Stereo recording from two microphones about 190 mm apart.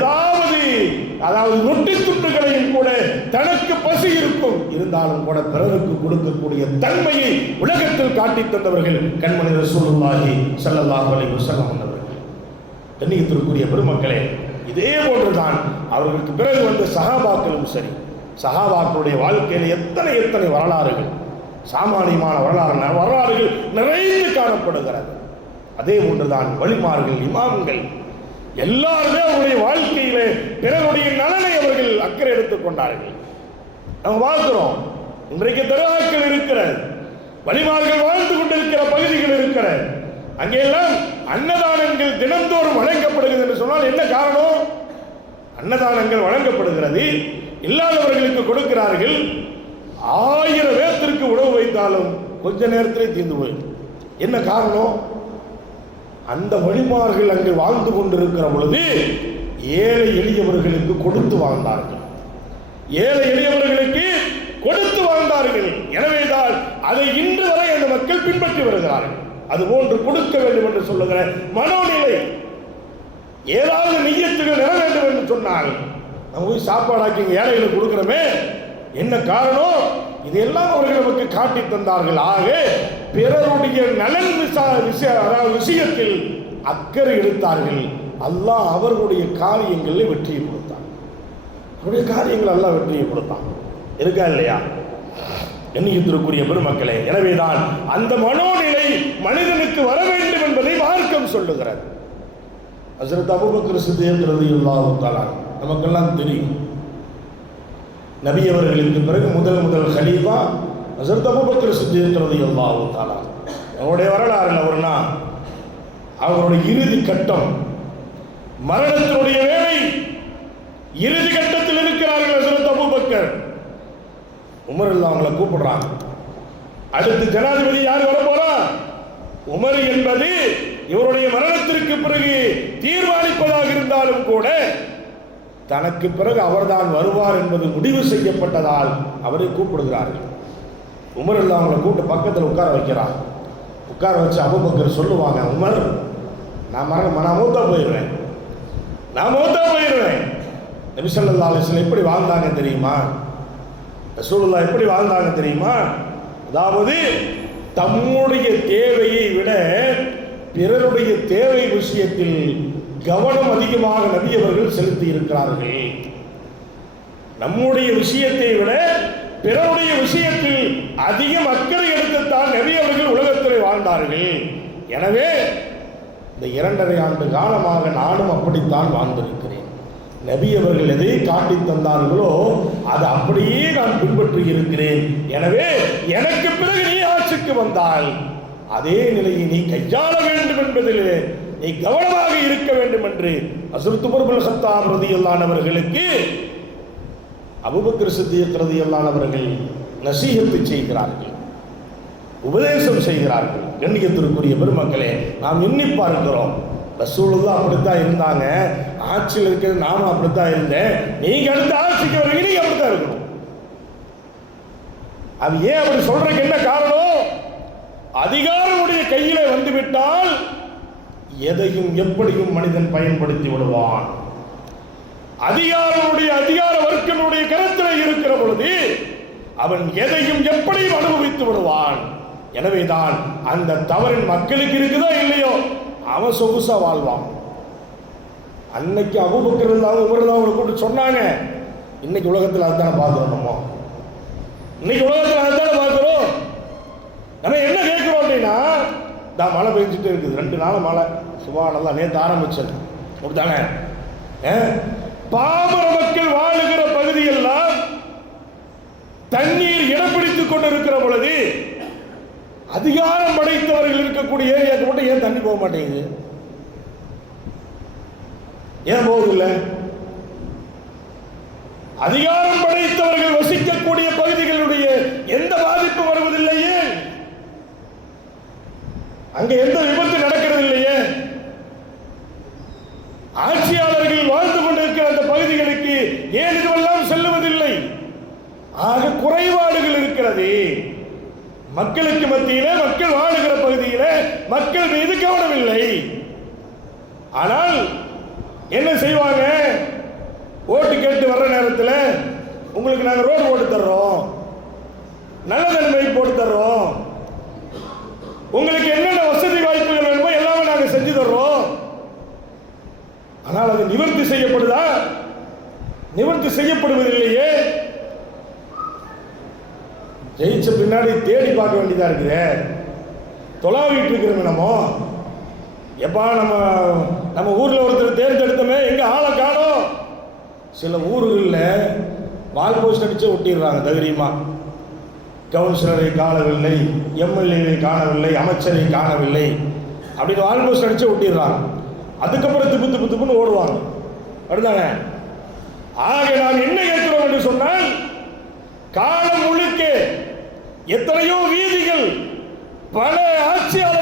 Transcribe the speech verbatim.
அதாவது ரொட்டி துண்டுகளையும் கூட தனக்கு பசி இருக்கும், இருந்தாலும் கூட பிறருக்கு கொடுக்கக்கூடிய தன்மையை உலகத்தில் காட்டி தந்தவர்கள் கண்மணி ரசூலுல்லாஹி ஸல்லல்லாஹு அலைஹி வஸல்லம் அவர்கள். கண்ணியத்திற்குரிய பெருமக்களே, இதே போன்றுதான் அவர்களுக்கு பிறகு வந்த சஹாபாக்களும் சரி. சஹாபாக்களுடைய வாழ்க்கையில் எத்தனை எத்தனை வரலாறுகள், சாமானியமான வரலாறு வரலாறுகள் நிறைய காணப்படுகிறது. அதே போன்றுதான் வலிமார்கள், இமாம்கள் எல்லாருமே அவருடைய வாழ்க்கையிலே பிறருடைய நலனை அவர்கள் அக்கறை எடுத்துக் கொண்டார்கள். நம்ம பார்க்கிறோம், இன்றைக்கு தர்காக்கள் இருக்கிற, வலிமார்கள் வாழ்ந்து கொண்டிருக்கிற பகுதிகள் இருக்கிற, அங்கெல்லாம் அன்னதானங்கள் தினந்தோறும் வழங்கப்படுகிறது என்று சொன்னால் என்ன காரணம்? அன்னதானங்கள் வழங்கப்படுகிறது, இல்லாதவர்களுக்கு கொடுக்கிறார்கள். ஆயிரம் பேர்த்திற்கு உணவு வைத்தாலும் கொஞ்ச நேரத்திலே தீர்ந்து போயிடும். என்ன காரணம்? அந்த வழிமார்கள் அங்கு வாழ்ந்து கொண்டிருக்கிற பொழுது ஏழை எளியவர்களுக்கு கொடுத்து வாழ்ந்தார்கள். ஏழை எளியவர்களுக்கு கொடுத்து வாழ்ந்தார்கள். எனவேதான் அதை இன்று வரை அந்த மக்கள் பின்பற்றி வருகிறார்கள். அது போன்று கொடுக்க வேண்டும் என்று சொல்லுகிற மனோநிலை. ஏதாவது நியத்துகள் நிற வேண்டும் என்று சொன்னால் நம்ம போய் சாப்பாடாக்கி ஏழைகளுக்கு கொடுக்கிறோமே, என்ன காரணம்? இதெல்லாம் அவர்கள் நமக்கு காட்டி தந்தார்கள். ஆக பிறருடைய நலன் விஷயத்தில் அக்கறை எடுத்தார்கள். அல்லாஹ் அவர்களுடைய காரியங்களில் வெற்றியை கொடுத்தான். அவருடைய காரியங்கள் எல்லாம் வெற்றியை கொடுத்தான். இருக்கா இல்லையா? எண்ணியத்திற்குரிய பெருமக்களே, எனவேதான் அந்த மனோநிலை மனிதனுக்கு வர வேண்டும் என்பதை மார்க்கம் சொல்லுகிறது. ஹஜ்ரத் அபூபக்கர் சித்தீக் ரலியல்லாஹு தஆலா நமக்கெல்லாம் தெரியும். நபி அவர்களுக்கு பிறகு முதல் முதல் கலீஃபா ஹஜ்ரத் அபூபக்கர் சித்தீக் ரலியல்லாஹு தஆலா. அவருடைய வரலாறு அவர்னா அவருடைய இறுதி கட்டம், மரணத்தினுடைய வேலை, இறுதி கட்டத்தில் இருக்கிறார்கள் ஹஜ்ரத் அபூபக்கர். உமர் எல்லாம் அவங்களை கூப்பிடுறாங்க. அடுத்து ஜனாதிபதி யார் வர போறா? உமர் என்பது இவருடைய மரணத்திற்கு பிறகு தீர்மானிப்பதாக இருந்தாலும் கூட தனக்கு பிறகு அவர்தான் வருவார் என்பது முடிவு செய்யப்பட்டதால் அவரை கூப்பிடுகிறார்கள். உமர் எல்லாம் அவங்களை கூப்பிட்டு பக்கத்தில் உட்கார வைக்கிறார். உட்கார வச்சு அபூபக்கர் சொல்லுவாங்க, உமர் நான் மரணம் நான் மூத்தா போயிடுவேன், நான் மூத்தா போயிடுவேன். நபி ஸல்லல்லாஹு அலைஹி வஸல்லம் எப்படி வாழ்ந்தாங்க தெரியுமா? ரசூலுல்லாஹ் எப்படி வாழ்ந்தாங்க தெரியுமா? அதாவது தம்முடைய தேவையை விட பிறருடைய தேவை விஷயத்தில் கவனம் அதிகமாக நபி அவர்கள் செலுத்தி இருக்கிறார்கள். நம்முடைய விஷயத்தை விட பிறருடைய விஷயத்தில் அதிகம் அக்கறை எடுத்துத்தான் நபி அவர்கள் உலகத்தில் வாழ்ந்தார்கள். எனவே இந்த இரண்டரை ஆண்டு காலமாக நானும் அப்படித்தான் வாழ்ந்திருக்கிறேன். நபி அவர்கள் எதை காட்டி தந்தார்களோ அது அப்படியே நான் பின்பற்றி இருக்கிறேன். எனவே எனக்கு பிறகு நீ ஆட்சிக்கு வந்தால் அதே நிலையை நீ கையாள வேண்டும் என்பதிலே நீ கவனமாக இருக்க வேண்டும் என்று ஹஜ்ரத் உமர் இப்னு கத்தாப் ரலியல்லாஹு அன்ஹு அவர்களுக்கு அபூபக்கர் சித்திக் ரலியல்லாஹு அவர்கள் நசீஹத்து செய்கிறார்கள், உபதேசம் செய்கிறார்கள். கண்ணியத்திற்குரிய பெருமக்களே, நாம் எண்ணி பார்க்கிறோம், ரசூலுல்லாஹ் அப்படித்தான் இருந்தாங்க, ஆட்சியில் இருக்கிற நானும் அப்படித்தான் இருந்தேன், நீங்க அடுத்த ஆட்சிக்கு வரீங்க, நீங்க அப்படித்தான் இருக்கணும். அது ஏன் அப்படி சொல்றதுக்கு என்ன காரணம்? அதிகாரமுடைய கையில வந்துவிட்டால் எதையும் எப்படியும் மனிதன் பயன்படுத்தி விடுவான். அதிகாரமுடைய அதிகார வர்க்கனுடைய கருத்தில் இருக்கிற பொழுது அவன் எதையும் எப்படியும் அனுபவித்து விடுவான். எனவேதான் அந்த தவறின் மக்களுக்கு இருக்குதோ இல்லையோ அவன் சொகுசா வாழ்வான். அன்னைக்கு அபூபக்கர் ரலியல்லாஹு அவங்களை கூப்பிட்டு சொன்னாங்க, இன்னைக்கு உலகத்தில் அதுதானே பார்க்கிறோம். இன்னைக்கு உலகத்தில் அதுதானே பார்க்கிறோம். நம்ம என்ன கேட்கிறோம் அப்படின்னா, தான் மழை பெஞ்சிட்டு இருக்குது, ரெண்டு நாள் மழை, சுபானல்லாஹ், நேற்று ஆரம்பிச்சது அப்படித்தானே. பாமர மக்கள் வாழுகிற பகுதியெல்லாம் தண்ணீர் இடம் பிடித்துக் கொண்டிருக்கிற பொழுது அதிகாரம் படைத்தவர்கள் இருக்கக்கூடிய ஏரியாவுக்கு மட்டும் ஏன் தண்ணி போக மாட்டேங்குது? ஏன் போகுதில்லை? அதிகாரம் படைத்தவர்கள் வசிக்கக்கூடிய பகுதிகளுடைய எந்த பாதிப்பு வருவதில்லையே, அங்க எந்த விபத்து நடக்கிறது இல்லையே. ஆட்சியாளர்கள் வாழ்ந்து கொண்டிருக்கிற அந்த பகுதிகளுக்கு ஏன் இதுவெல்லாம் செல்லுவதில்லை? ஆக குறைபாடுகள் இருக்கிறது. மக்களுக்கு மத்தியிலே, மக்கள் வாழுகிற பகுதியிலே மக்கள் மீது கவனம் இல்லை. ஆனால் என்ன செய்வாங்க? ஓட்டு கேட்டு வர்ற நேரத்தில் உங்களுக்கு நாங்கள் ரோடு போட்டு தர்றோம், நல்ல தன்மை போட்டு தர்றோம், உங்களுக்கு என்னென்ன வசதி வாய்ப்புகள் வேணுமோ எல்லாமே நாங்கள் செஞ்சு தர்றோம். ஆனால் அது நிவர்த்தி செய்யப்படுதா? நிவர்த்தி செய்யப்படுவதில்லையே. ஜெயிச்ச பின்னாடி தேடி பார்க்க வேண்டியதா இருக்குது. தொலாவிட்டு இருக்கிறோங்க நம்ம. எப்பா நம்ம நம்ம ஊரில் ஒருத்தர் தேர்ந்தெடுத்தோமே, எங்க ஆளை காணோம். சில ஊர்களில் வால் போஸ்ட் அடிச்சு ஒட்டிடுறாங்க தைரியமா. கவுன்சிலரை காணவில்லை, எம்எல்ஏவை காணவில்லை, அமைச்சரை காணவில்லை அப்படின்னு வால் போஸ்ட் அடிச்சு ஒட்டிடுறாங்க. அதுக்கப்புறம் திப்பு திப்பு திப்புன்னு ஓடுவாங்க. அப்படிதானே? ஆக நாம் என்ன கேட்கிறோம் என்று சொன்னால், காலம் முழுக்க எத்தனையோ வீதிகள் பல ஆட்சியாளர்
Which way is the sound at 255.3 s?
20° right (ahead or behind).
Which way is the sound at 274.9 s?
20° right (ahead or behind).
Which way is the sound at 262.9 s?
25° right (ahead or behind).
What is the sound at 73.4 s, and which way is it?
A man's voice, 25° right (ahead or behind).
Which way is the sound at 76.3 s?
20° right (ahead or behind).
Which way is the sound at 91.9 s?
20° right (ahead or behind).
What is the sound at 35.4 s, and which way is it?
A man's voice, 20° right (ahead or behind).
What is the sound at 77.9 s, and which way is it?
A man's voice, 25° right (ahead or behind).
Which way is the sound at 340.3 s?
25° right (ahead or behind).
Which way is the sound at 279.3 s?
20° right (ahead or behind).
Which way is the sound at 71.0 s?
20° right (ahead or behind).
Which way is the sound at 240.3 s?
25° right (ahead or behind).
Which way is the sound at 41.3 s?
25° right (ahead or behind).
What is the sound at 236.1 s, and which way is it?
A man's voice, 20° right (ahead or behind).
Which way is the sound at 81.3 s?
20° right (ahead or behind).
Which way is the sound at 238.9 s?
20° right (ahead or behind).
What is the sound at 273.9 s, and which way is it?
Music, 20° right (ahead or behind).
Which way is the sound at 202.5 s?
20° right (ahead or behind).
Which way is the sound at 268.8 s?
20° right (ahead or behind).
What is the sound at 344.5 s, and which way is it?
A man's voice, 70° right (ahead or behind).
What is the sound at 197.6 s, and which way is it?
A man's voice, 20° right (ahead or behind).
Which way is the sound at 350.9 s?
20° right (ahead or behind).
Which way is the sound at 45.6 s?
20° right (ahead or behind).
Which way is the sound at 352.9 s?
25° right (ahead or behind).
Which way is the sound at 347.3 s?
20° right (ahead or behind).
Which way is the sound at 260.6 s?
20° right (ahead or behind).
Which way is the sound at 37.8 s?
20° right (ahead or behind).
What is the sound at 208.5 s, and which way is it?
A man's voice, 25° right (ahead or behind).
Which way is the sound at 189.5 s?
25° right (ahead or behind).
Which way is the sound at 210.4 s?
70° right (ahead or behind).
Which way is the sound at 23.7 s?
25° right (ahead or behind).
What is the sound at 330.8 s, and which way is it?
A man's voice, 20° right (ahead or behind).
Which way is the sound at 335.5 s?
20° right (ahead or behind).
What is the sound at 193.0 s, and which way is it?
A man's voice, 20° right (ahead or behind).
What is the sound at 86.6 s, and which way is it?
A man's voice, 25° right (ahead or behind).